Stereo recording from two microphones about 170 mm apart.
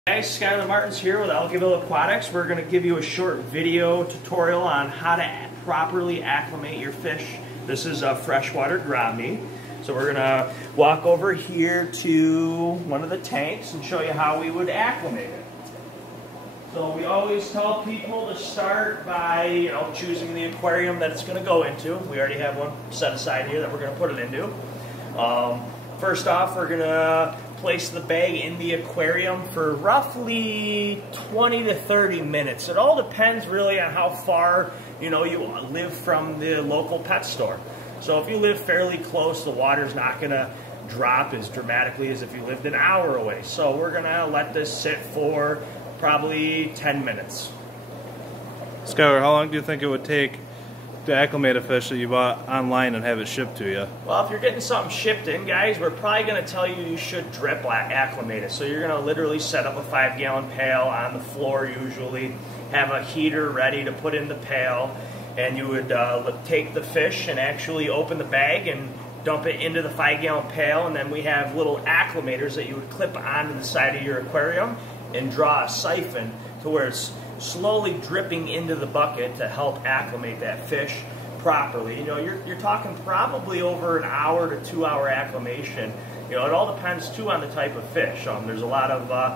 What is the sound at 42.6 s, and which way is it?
Speech, 60° right (ahead or behind).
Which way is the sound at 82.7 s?
15° right (ahead or behind).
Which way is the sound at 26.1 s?
Centre (ahead or behind).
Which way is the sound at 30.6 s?
30° right (ahead or behind).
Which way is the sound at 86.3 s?
5° right (ahead or behind).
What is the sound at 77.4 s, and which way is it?
Speech, 15° right (ahead or behind).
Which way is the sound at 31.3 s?
30° right (ahead or behind).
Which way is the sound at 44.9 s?
55° right (ahead or behind).